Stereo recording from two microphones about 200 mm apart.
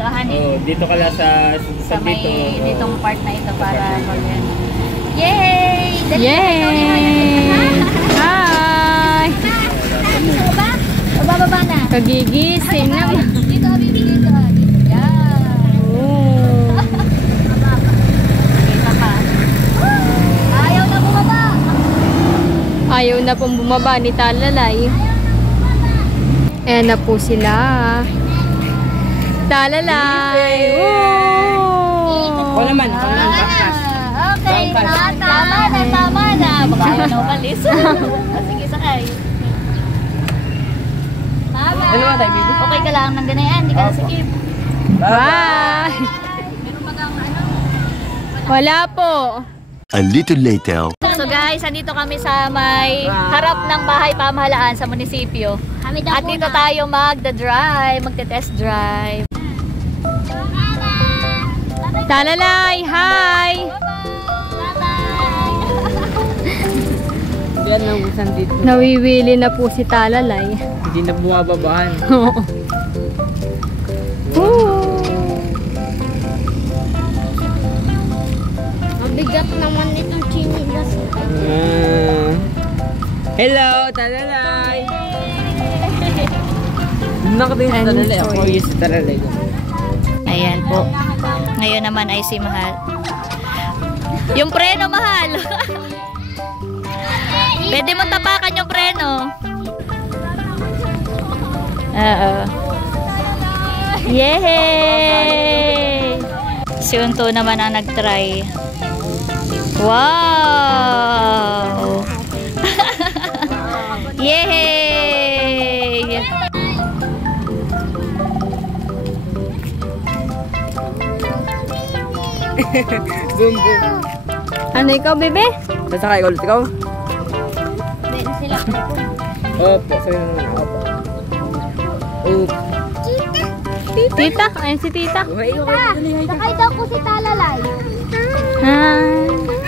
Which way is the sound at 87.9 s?
20° left (ahead or behind).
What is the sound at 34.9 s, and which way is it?
Speech, 10° right (ahead or behind).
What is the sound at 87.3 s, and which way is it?
Speech, centre (ahead or behind).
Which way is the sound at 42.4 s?
20° left (ahead or behind).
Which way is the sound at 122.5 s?
45° left (ahead or behind).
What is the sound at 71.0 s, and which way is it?
Speech, 55° right (ahead or behind).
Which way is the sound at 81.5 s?
35° right (ahead or behind).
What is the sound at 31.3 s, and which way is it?
Cat, centre (ahead or behind).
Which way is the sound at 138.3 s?
5° left (ahead or behind).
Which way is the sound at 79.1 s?
45° left (ahead or behind).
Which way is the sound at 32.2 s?
30° right (ahead or behind).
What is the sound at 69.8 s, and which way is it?
Speech, 5° right (ahead or behind).